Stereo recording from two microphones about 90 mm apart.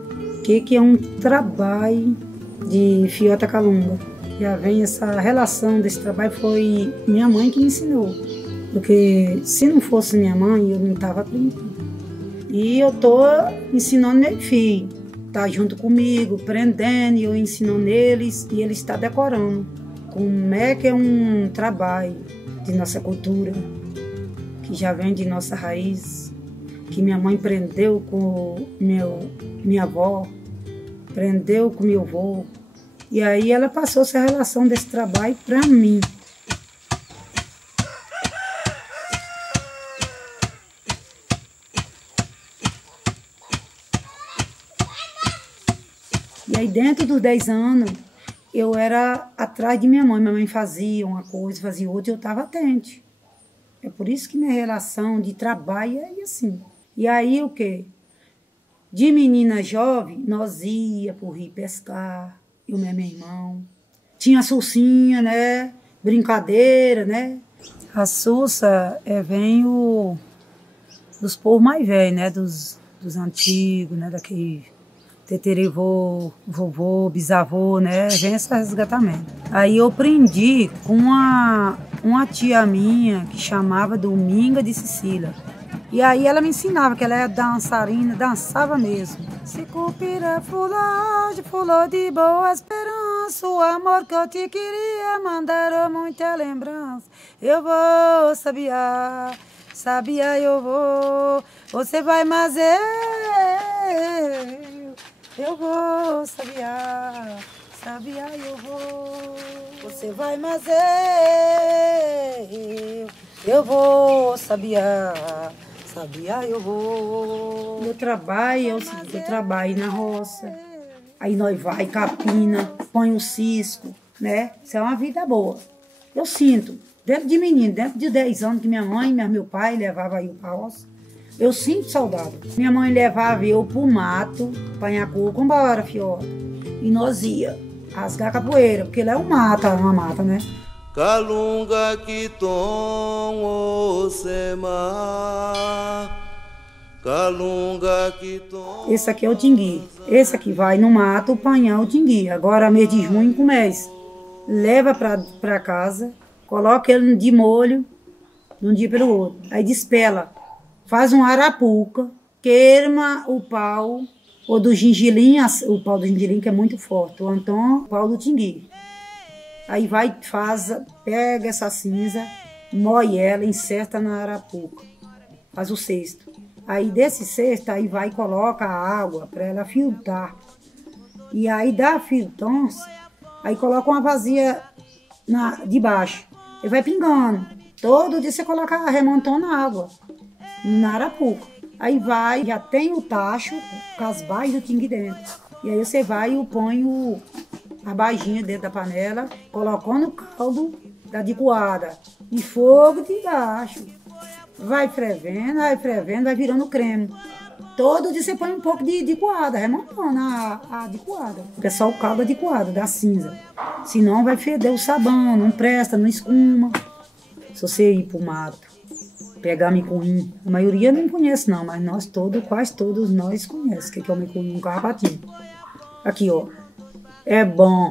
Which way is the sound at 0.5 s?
Centre (ahead or behind).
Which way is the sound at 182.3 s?
Centre (ahead or behind).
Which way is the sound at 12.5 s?
Centre (ahead or behind).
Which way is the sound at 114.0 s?
5° right (ahead or behind).